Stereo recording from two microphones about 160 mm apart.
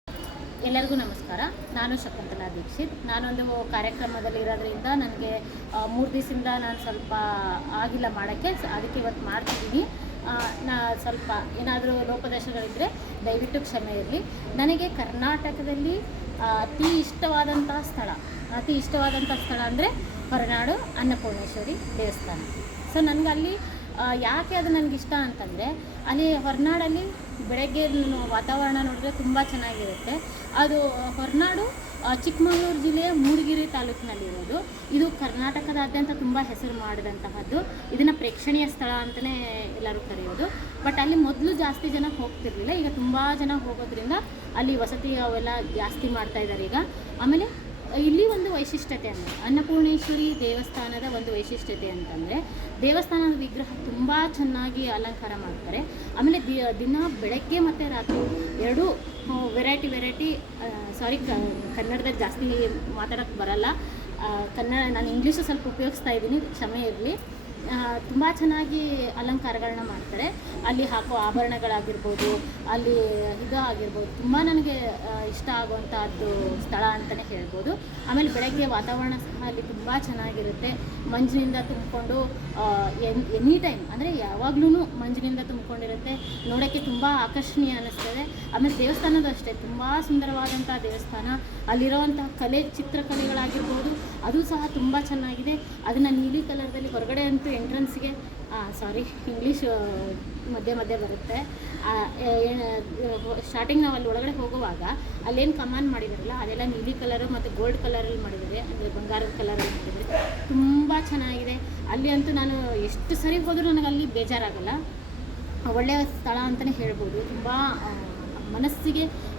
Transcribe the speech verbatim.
ಎಲ್ಲರಿಗೂ ನಮಸ್ಕಾರ. ನಾನು ಶಕುಂತಲಾ ದೀಕ್ಷಿತ್. ನಾನೊಂದು ಕಾರ್ಯಕ್ರಮದಲ್ಲಿ ಇರೋದ್ರಿಂದ ನನಗೆ ಮೂರು ದಿವಸದಿಂದ ನಾನು ಸ್ವಲ್ಪ ಆಗಿಲ್ಲ ಮಾಡೋಕ್ಕೆ, ಅದಕ್ಕೆ ಇವತ್ತು ಮಾಡ್ತಿದ್ದೀನಿ. ನಾ ಸ್ವಲ್ಪ ಏನಾದರೂ ಲೋಪದೋಷಗಳಿದ್ದರೆ ದಯವಿಟ್ಟು ಕ್ಷಮೆ ಇರಲಿ. ನನಗೆ ಕರ್ನಾಟಕದಲ್ಲಿ ಅತಿ ಇಷ್ಟವಾದಂಥ ಸ್ಥಳ ಅತಿ ಇಷ್ಟವಾದಂಥ ಸ್ಥಳ ಅಂದರೆ ಹೊರನಾಡು ಅನ್ನಪೂರ್ಣೇಶ್ವರಿ ದೇವಸ್ಥಾನ. ಸೊ ನನಗಲ್ಲಿ ಯಾಕೆ ಅದು ನನಗಿಷ್ಟ ಅಂತಂದರೆ, ಅಲ್ಲಿ ಹೊರನಾಡಲ್ಲಿ ಬೆಳಗ್ಗೆ ವಾತಾವರಣ ನೋಡಿದ್ರೆ ತುಂಬ ಚೆನ್ನಾಗಿರುತ್ತೆ. ಅದು ಹೊರನಾಡು ಚಿಕ್ಕಮಗಳೂರು ಜಿಲ್ಲೆಯ ಮೂಡಿಗೆರೆ ತಾಲೂಕಿನಲ್ಲಿರೋದು. ಇದು ಕರ್ನಾಟಕದಾದ್ಯಂತ ತುಂಬ ಹೆಸರು ಮಾಡಿದಂತಹದ್ದು. ಇದನ್ನು ಪ್ರೇಕ್ಷಣೀಯ ಸ್ಥಳ ಅಂತಲೇ ಎಲ್ಲರೂ ಕರೆಯೋದು. ಬಟ್ ಅಲ್ಲಿ ಮೊದಲು ಜಾಸ್ತಿ ಜನ ಹೋಗ್ತಿರ್ಲಿಲ್ಲ, ಈಗ ತುಂಬ ಜನ ಹೋಗೋದ್ರಿಂದ ಅಲ್ಲಿ ವಸತಿ ಅವೆಲ್ಲ ಜಾಸ್ತಿ ಮಾಡ್ತಾಯಿದ್ದಾರೆ ಈಗ. ಆಮೇಲೆ ಇಲ್ಲಿ ಒಂದು ವೈಶಿಷ್ಟ್ಯತೆ ಅಂದರೆ, ಅನ್ನಪೂರ್ಣೇಶ್ವರಿ ದೇವಸ್ಥಾನದ ಒಂದು ವೈಶಿಷ್ಟ್ಯತೆ ಅಂತಂದರೆ, ದೇವಸ್ಥಾನದ ವಿಗ್ರಹ ತುಂಬ ಚೆನ್ನಾಗಿ ಅಲಂಕಾರ ಮಾಡ್ತಾರೆ. ಆಮೇಲೆ ದಿನ ಬೆಳಗ್ಗೆ ಮತ್ತು ರಾತ್ರಿ ಎರಡೂ ವೆರೈಟಿ ವೆರೈಟಿ ಸಾರಿ ಕನ್ನಡದಲ್ಲಿ ಜಾಸ್ತಿ ಮಾತಾಡೋಕ್ಕೆ ಬರಲ್ಲ, ಕನ್ನಡ ನಾನು ಇಂಗ್ಲೀಷು ಸ್ವಲ್ಪ ಉಪಯೋಗಿಸ್ತಾ ಇದ್ದೀನಿ, ಕ್ಷಮೆ ಇರಲಿ. ತುಂಬ ಚೆನ್ನಾಗಿ ಅಲಂಕಾರಗಳನ್ನ ಮಾಡ್ತಾರೆ. ಅಲ್ಲಿ ಹಾಕೋ ಆಭರಣಗಳಾಗಿರ್ಬೋದು, ಅಲ್ಲಿ ಇದು ಆಗಿರ್ಬೋದು, ತುಂಬ ನನಗೆ ಇಷ್ಟ ಆಗುವಂಥದ್ದು ಸ್ಥಳ ಅಂತಲೇ ಹೇಳ್ಬೋದು. ಆಮೇಲೆ ಬೆಳಗ್ಗೆ ವಾತಾವರಣ ಸಹ ಅಲ್ಲಿ ತುಂಬ ಚೆನ್ನಾಗಿರುತ್ತೆ. ಮಂಜಿನಿಂದ ತುಂಬಿಕೊಂಡು ಎನ್ ಎನಿ ಟೈಮ್ ಅಂದರೆ ಯಾವಾಗಲೂ ಮಂಜಿನಿಂದ ತುಂಬಿಕೊಂಡಿರುತ್ತೆ. ನೋಡೋಕ್ಕೆ ತುಂಬ ಆಕರ್ಷಣೀಯ ಅನ್ನಿಸ್ತದೆ. ಆಮೇಲೆ ದೇವಸ್ಥಾನದ ಅಷ್ಟೇ ತುಂಬ ಸುಂದರವಾದಂಥ ದೇವಸ್ಥಾನ. ಅಲ್ಲಿರೋವಂಥ ಕಲೆ ಚಿತ್ರಕಲೆಗಳಾಗಿರ್ಬೋದು ಅದು ಸಹ ತುಂಬ ಚೆನ್ನಾಗಿದೆ. ಅದನ್ನು ನೀಲಿ ಕಲರ್ದಲ್ಲಿ ಹೊರಗಡೆ ಅಂತೂ ಎಂಟ್ರೆನ್ಸ್ಗೆ ಸಾರಿ ಇಂಗ್ಲೀಷ್ ಮಧ್ಯೆ ಮಧ್ಯೆ ಬರುತ್ತೆ. ಸ್ಟಾರ್ಟಿಂಗ್ ನಾವು ಅಲ್ಲಿ ಒಳಗಡೆ ಹೋಗುವಾಗ ಅಲ್ಲೇನು ಕಮಾನ್ ಮಾಡಿದಾರಲ್ಲ ಅದೆಲ್ಲ ನೀಲಿ ಕಲರು ಮತ್ತು ಗೋಲ್ಡ್ ಕಲರಲ್ಲಿ ಮಾಡಿದ್ದಾರೆ, ಅಂದರೆ ಬಂಗಾರದ ಕಲರಲ್ಲಿ ಮಾಡಿದ್ದಾರೆ. ತುಂಬ ಚೆನ್ನಾಗಿದೆ. ಅಲ್ಲಿ ಅಂತೂ ನಾನು ಎಷ್ಟು ಸರಿ ಹೋದರೂ ನನಗೆ ಅಲ್ಲಿ ಬೇಜಾರಾಗಲ್ಲ. ಒಳ್ಳೆಯ ಸ್ಥಳ ಅಂತಲೇ ಹೇಳ್ಬೋದು. ತುಂಬ ಮನಸ್ಸಿಗೆ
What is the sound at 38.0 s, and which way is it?
A woman's voice, 15° left (ahead or behind).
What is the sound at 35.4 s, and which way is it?
A woman's voice, 15° left (ahead or behind).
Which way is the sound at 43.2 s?
15° left (ahead or behind).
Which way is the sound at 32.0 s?
25° left (ahead or behind).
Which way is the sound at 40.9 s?
15° left (ahead or behind).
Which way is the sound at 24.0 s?
20° left (ahead or behind).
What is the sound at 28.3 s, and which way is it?
A woman's voice, 20° left (ahead or behind).